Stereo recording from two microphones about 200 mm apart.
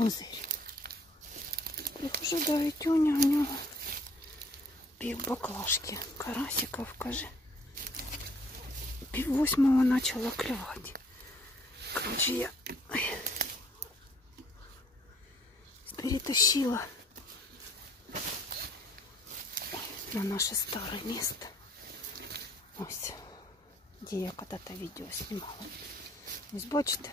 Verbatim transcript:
озері. Прихожу Тюня, у нього пів баклажки карасиків, каже. Пів восьмого почало клювати. Короче, я перетащила на наше старое место. Ось, где я когда-то видео снимала. Ось, бачите?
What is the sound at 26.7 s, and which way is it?
Speech, 15° left (ahead or behind).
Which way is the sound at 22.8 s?
15° left (ahead or behind).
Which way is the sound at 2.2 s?
15° left (ahead or behind).